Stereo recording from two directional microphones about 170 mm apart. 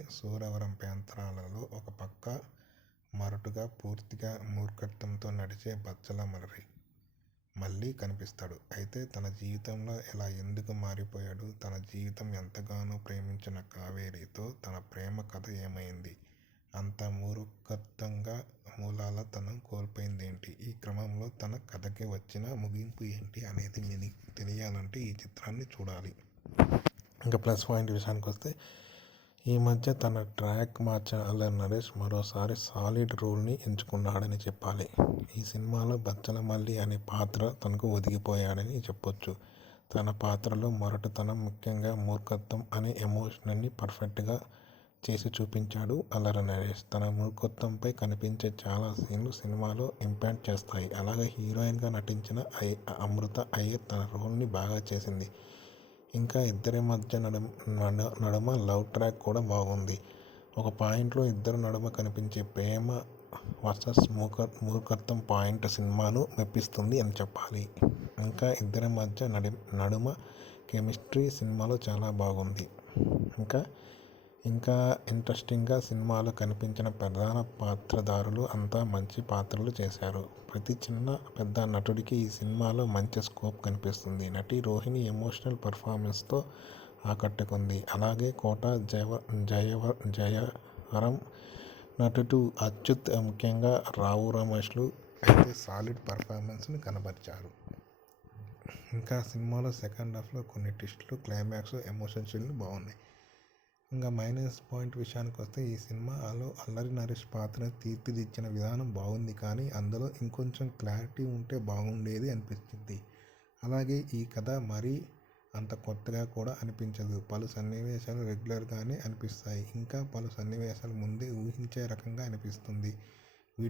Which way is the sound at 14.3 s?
10° right (ahead or behind).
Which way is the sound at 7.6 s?
5° right (ahead or behind).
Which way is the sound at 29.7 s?
30° left (ahead or behind).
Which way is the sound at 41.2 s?
30° left (ahead or behind).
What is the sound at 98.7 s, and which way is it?
Speech, centre (ahead or behind).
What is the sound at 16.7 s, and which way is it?
Speech, 10° right (ahead or behind).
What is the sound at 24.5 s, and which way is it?
Speech, centre (ahead or behind).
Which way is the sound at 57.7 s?
25° left (ahead or behind).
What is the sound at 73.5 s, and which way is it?
Speech, 35° left (ahead or behind).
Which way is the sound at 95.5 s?
20° left (ahead or behind).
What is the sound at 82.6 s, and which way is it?
A man's voice, 35° left (ahead or behind).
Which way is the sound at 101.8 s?
15° left (ahead or behind).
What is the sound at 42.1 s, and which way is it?
Speech, 35° left (ahead or behind).